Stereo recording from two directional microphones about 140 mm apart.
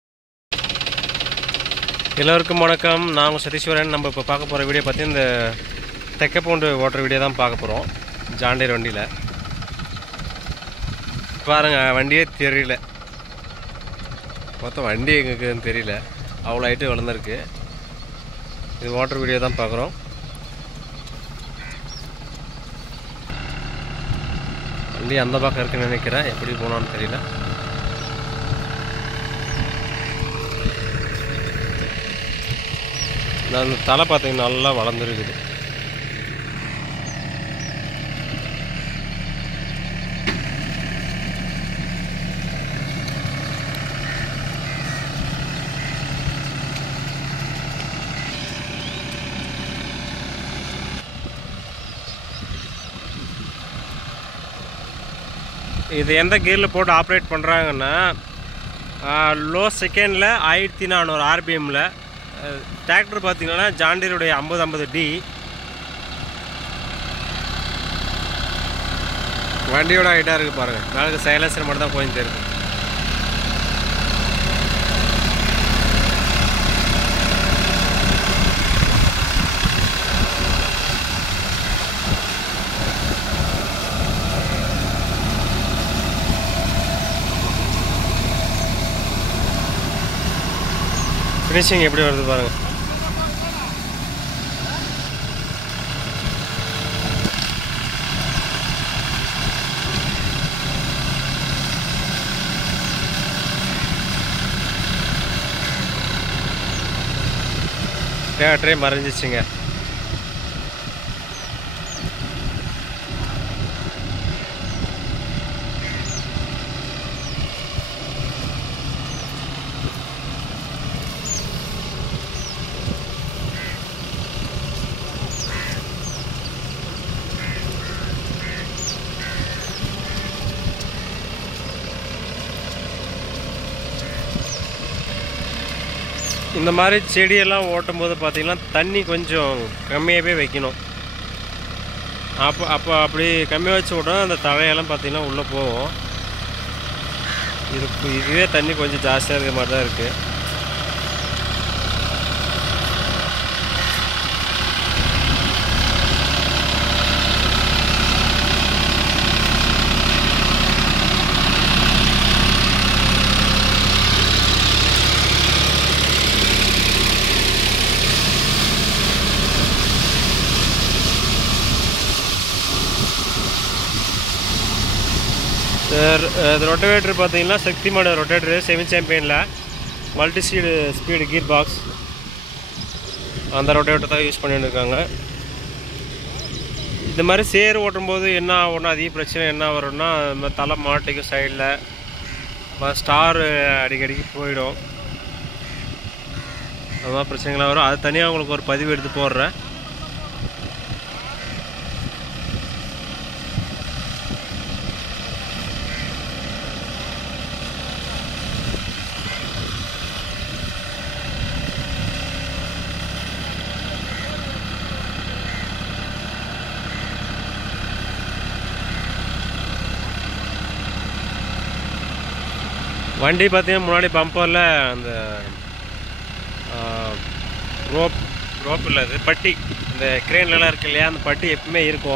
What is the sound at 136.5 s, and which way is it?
Speech, 5° left (ahead or behind).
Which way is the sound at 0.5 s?
65° left (ahead or behind).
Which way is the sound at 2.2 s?
Centre (ahead or behind).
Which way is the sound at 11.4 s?
5° left (ahead or behind).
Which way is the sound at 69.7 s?
Centre (ahead or behind).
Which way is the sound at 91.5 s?
5° left (ahead or behind).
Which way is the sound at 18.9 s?
Centre (ahead or behind).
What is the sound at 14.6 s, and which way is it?
Speech, centre (ahead or behind).